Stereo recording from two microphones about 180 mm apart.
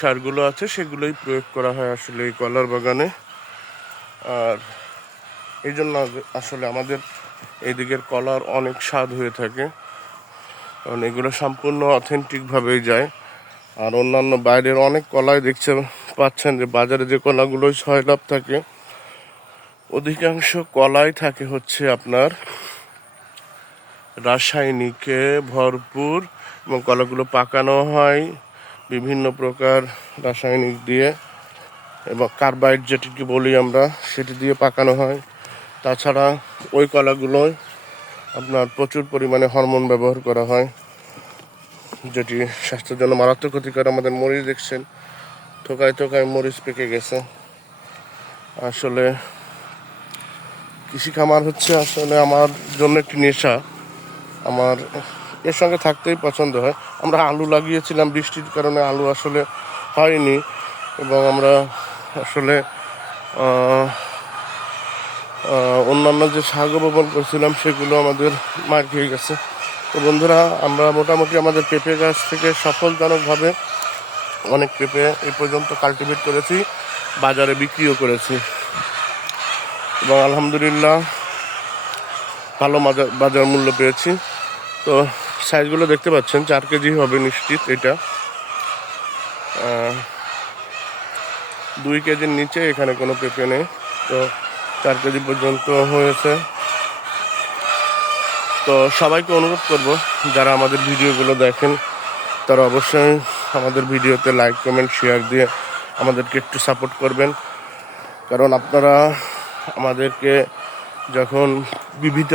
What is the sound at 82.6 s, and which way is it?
Speech, 10° left (ahead or behind).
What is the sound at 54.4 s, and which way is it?
Speech, 20° left (ahead or behind).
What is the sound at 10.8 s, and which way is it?
Speech, 10° left (ahead or behind).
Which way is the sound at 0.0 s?
Centre (ahead or behind).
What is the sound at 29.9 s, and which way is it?
Speech, 35° left (ahead or behind).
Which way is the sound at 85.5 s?
Centre (ahead or behind).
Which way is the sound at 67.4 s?
20° left (ahead or behind).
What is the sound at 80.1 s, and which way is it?
Speech, centre (ahead or behind).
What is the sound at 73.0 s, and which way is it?
Speech, 20° left (ahead or behind).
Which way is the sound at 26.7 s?
15° left (ahead or behind).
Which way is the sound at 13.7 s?
35° left (ahead or behind).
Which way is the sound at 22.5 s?
10° left (ahead or behind).